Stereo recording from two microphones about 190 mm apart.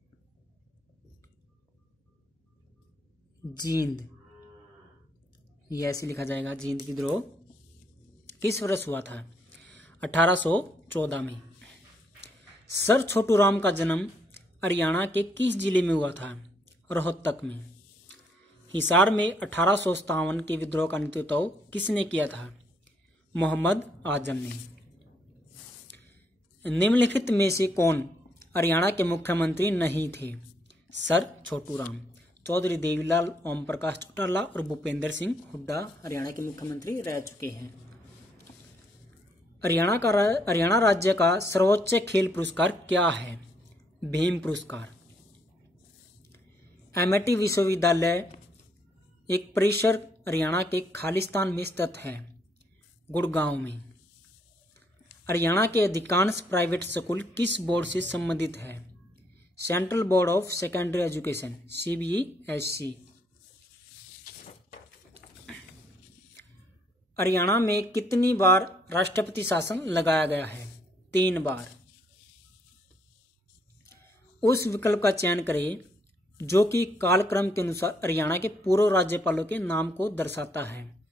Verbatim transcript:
जींद, ये ऐसे लिखा जाएगा। जींद विद्रोह किस वर्ष हुआ था? अठारह सौ चौदह में। सर छोटू राम का जन्म हरियाणा के किस जिले में हुआ था? रोहतक में। हिसार में अठारह सौ सत्तावन के विद्रोह का नेतृत्व किसने किया था? मोहम्मद आजम ने। निम्नलिखित में से कौन हरियाणा के मुख्यमंत्री नहीं थे? सर छोटू राम, चौधरी देवीलाल, ओम प्रकाश चौटाला और भूपेंद्र सिंह हुड्डा हरियाणा के मुख्यमंत्री रह चुके हैं। हरियाणा का हरियाणा राज्य का सर्वोच्च खेल पुरस्कार क्या है? भीम पुरस्कार। एमिटी विश्वविद्यालय एक परिसर हरियाणा के खालिस्तान में स्थित है, गुड़गांव में। हरियाणा के अधिकांश प्राइवेट स्कूल किस बोर्ड से संबंधित है? Central board of secondary education, C B S E. Haryana में कितनी बार राष्ट्रपति शासन लगाया गया है? तीन बार। उस विकल्प का चयन करें जो कि कालक्रम के अनुसार हरियाणा के पूर्व राज्यपालों के नाम को दर्शाता है।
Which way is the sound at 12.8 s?
10° left (ahead or behind).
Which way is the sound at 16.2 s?
75° right (ahead or behind).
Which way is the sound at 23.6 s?
70° right (ahead or behind).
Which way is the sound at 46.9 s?
15° left (ahead or behind).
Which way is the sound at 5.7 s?
20° left (ahead or behind).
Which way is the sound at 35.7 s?
15° left (ahead or behind).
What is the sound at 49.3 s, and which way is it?
Speech, 10° left (ahead or behind).